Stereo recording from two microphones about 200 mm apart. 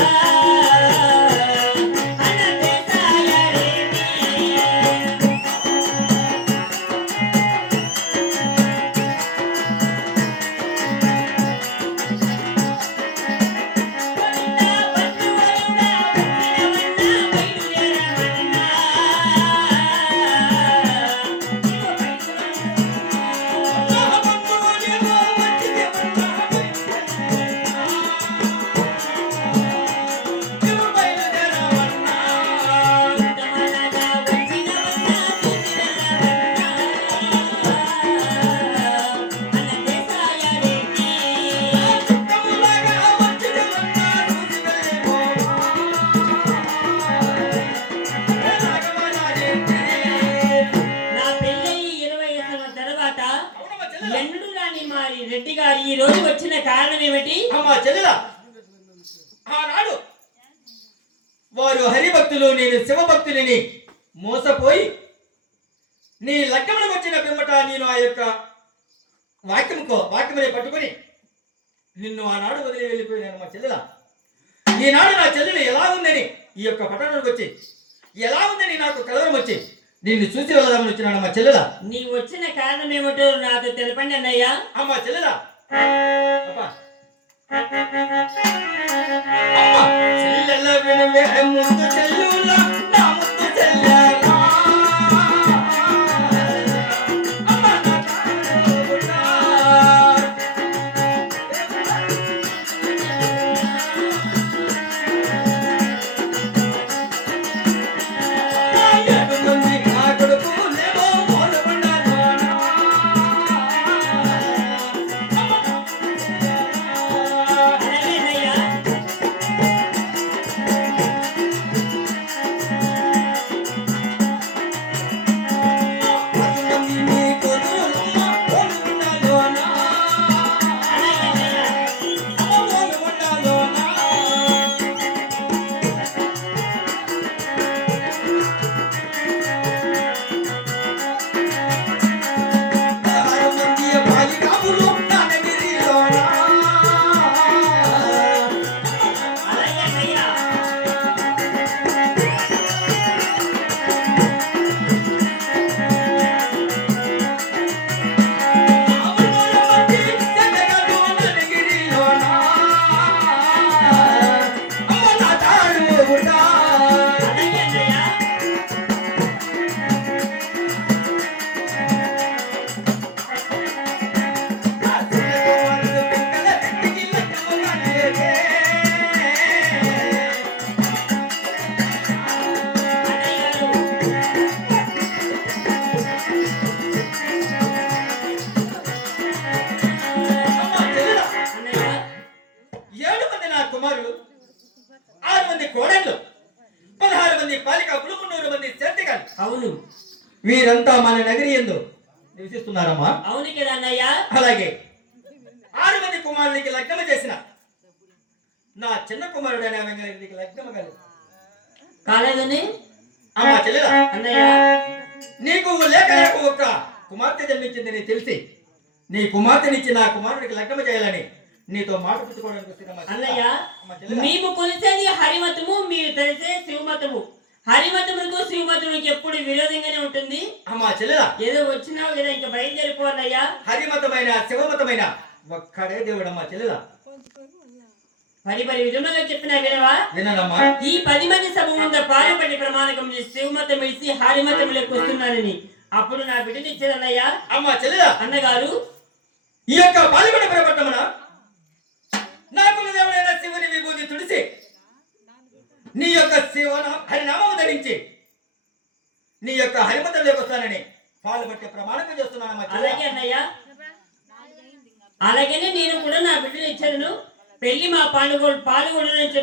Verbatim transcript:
రెడ్డి గారు ఈ రోజు వచ్చిన కారణం ఏమిటి? అమ్మా చెల్లెలా, ఆనాడు వారు హరిభక్తులు, నేను శివభక్తులని మోసపోయి నీ లగ్గములకు వచ్చిన పిమ్మట నేను ఆ యొక్క వాక్యముకో వాక్యమునే పట్టుకొని నిన్ను ఆనాడు వదిలి వెళ్ళిపోయినాను. మా చెల్లెలా, ఈనాడు నా చెల్లెలు ఎలా ఉందని ఈ యొక్క పట్టణానికి వచ్చి ఎలా ఉందని నాకు కలవరం వచ్చి నిన్ను చూసి వెళ్దామని వచ్చినాడు. మా చెల్లెలా, నీవు వచ్చిన కారణం ఏమిటో నాతో తెలపండి అన్నయ్యా. అమ్మా చెల్లెలా, చెల్లెల వినవే ముందు చెల్లులా నా ముందు చెల్లెలా వీరంతా మన నగరి యందు నివసిస్తున్నారమ్మా. అవును కదా అన్నయ్య. అలాగే ఆరు మంది కుమారునికి లగ్నం చేసిన నా చిన్న కుమారుడైన వెంకటరెడ్డికి లగ్నం కాలేదు కాలేదని అమ్మా చెల్లెలా అన్నయ్య, నీకు లేక లేక ఒక కుమార్తె జన్మించిందని తెలిసి నీ కుమార్తెనిచ్చి నా కుమారుడికి లగ్నం చేయాలని నీతో మాట పుచ్చుకోవడానికి వస్తున్నా అన్నయ్య. మేము కొలిసేది హరిమతము, మీరు తెలిసే శివమతము. హరిమతములకు శివమతములకు ఎప్పుడు విరోధంగానే ఉంటుంది. అమ్మా చెల్లెలా, ఏదో వచ్చినావు కదా, ఇంకా బయలుదేరిపోవాలయ్యా. హరిమతమైన శివమతమైన ఒక్కడే దేవుడమ్మా చెల్లెలా. పది పది విధములుగా చెప్పినా వినవా? వినమ్మా. ఈ పది మంది సభ ముందు పాల్పడి ప్రమాణకం చేసి శివమతం వేసి హరిమతములకు వస్తున్నానని అప్పుడు నా బిడ్డనిచ్చారన్నయ్యా. అమ్మా చెల్లెలా, అన్నగారు ఈ యొక్క పాల్గొన ప్రపట్టమున నాకు దేవుడైన శివుని విభూతి తుడిసి నీ యొక్క శివన హరినామము ధరించి నీ యొక్క హరిమతంలోకి వస్తానని పాలు పట్టే ప్రమాణం చేస్తున్నాను. అలాగే అన్నయ్య, అలాగనే నేను కూడా నా బిడ్డలు ఇచ్చాను. పెళ్లి మా పాల్గొ పాల్గొనని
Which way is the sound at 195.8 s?
55° left (ahead or behind).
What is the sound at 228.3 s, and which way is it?
A man's voice, 55° left (ahead or behind).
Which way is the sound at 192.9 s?
55° left (ahead or behind).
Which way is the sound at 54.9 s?
55° left (ahead or behind).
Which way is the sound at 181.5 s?
55° left (ahead or behind).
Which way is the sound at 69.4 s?
55° left (ahead or behind).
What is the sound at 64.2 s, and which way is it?
Speech, 55° left (ahead or behind).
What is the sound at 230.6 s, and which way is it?
A man's voice, 60° left (ahead or behind).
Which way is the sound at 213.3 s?
55° left (ahead or behind).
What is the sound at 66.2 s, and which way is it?
Speech, 55° left (ahead or behind).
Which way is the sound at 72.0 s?
55° left (ahead or behind).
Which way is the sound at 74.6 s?
55° left (ahead or behind).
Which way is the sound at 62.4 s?
55° left (ahead or behind).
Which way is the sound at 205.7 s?
55° left (ahead or behind).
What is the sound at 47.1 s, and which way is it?
Music, 55° left (ahead or behind).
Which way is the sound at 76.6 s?
55° left (ahead or behind).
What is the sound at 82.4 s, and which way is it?
Speech, 55° left (ahead or behind).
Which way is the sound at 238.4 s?
60° left (ahead or behind).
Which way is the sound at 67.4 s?
55° left (ahead or behind).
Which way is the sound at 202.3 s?
55° left (ahead or behind).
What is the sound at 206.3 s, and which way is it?
Speech, 55° left (ahead or behind).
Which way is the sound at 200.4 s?
55° left (ahead or behind).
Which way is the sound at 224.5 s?
55° left (ahead or behind).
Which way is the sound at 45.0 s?
55° left (ahead or behind).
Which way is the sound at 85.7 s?
55° left (ahead or behind).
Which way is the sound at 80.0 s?
55° left (ahead or behind).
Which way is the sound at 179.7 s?
55° left (ahead or behind).